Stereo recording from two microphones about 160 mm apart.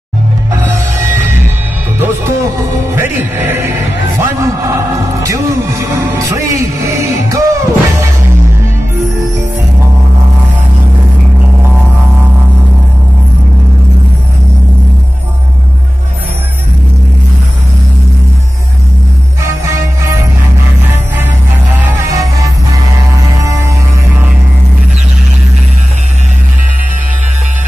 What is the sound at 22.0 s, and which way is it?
Music, 20° right (ahead or behind).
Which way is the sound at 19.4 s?
15° right (ahead or behind).